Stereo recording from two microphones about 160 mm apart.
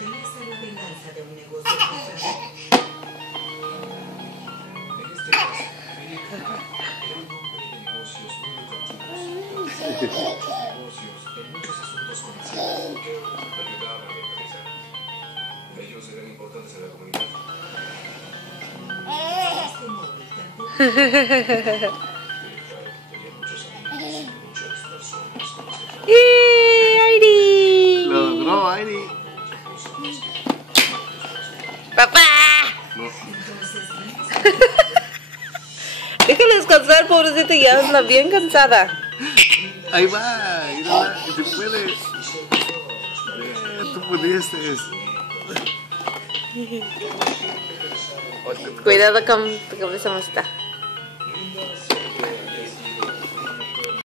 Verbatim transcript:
Essa dependência de un negocio negocios en muchos asuntos comerciales que ayudaban a la empresa. Ellos eran importantes en la comunidad. Este móvil tampoco tenía muchos amigos, muchas personas. ¡Eh, Airi! Lo logró, Airi. ¡Papá! No. Déjale descansar, pobrecita, ya anda bien cansada. Ahí va, ahí va, se puede. Eh, tú pudiste. Cuidado con tu cabeza, está.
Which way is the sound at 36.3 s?
45° right (ahead or behind).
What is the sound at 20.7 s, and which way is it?
Speech, 35° right (ahead or behind).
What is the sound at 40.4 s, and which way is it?
Music, 10° right (ahead or behind).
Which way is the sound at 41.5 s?
10° left (ahead or behind).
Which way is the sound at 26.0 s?
35° right (ahead or behind).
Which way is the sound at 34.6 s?
25° right (ahead or behind).